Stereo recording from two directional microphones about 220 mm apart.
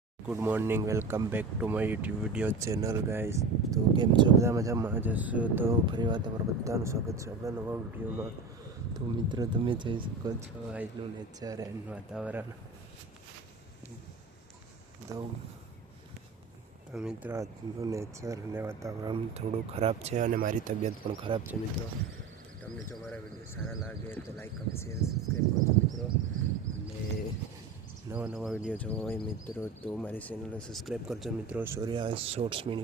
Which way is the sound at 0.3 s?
10° right (ahead or behind).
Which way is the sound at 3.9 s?
20° right (ahead or behind).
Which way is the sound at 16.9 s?
5° right (ahead or behind).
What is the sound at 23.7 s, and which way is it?
Speech, 10° left (ahead or behind).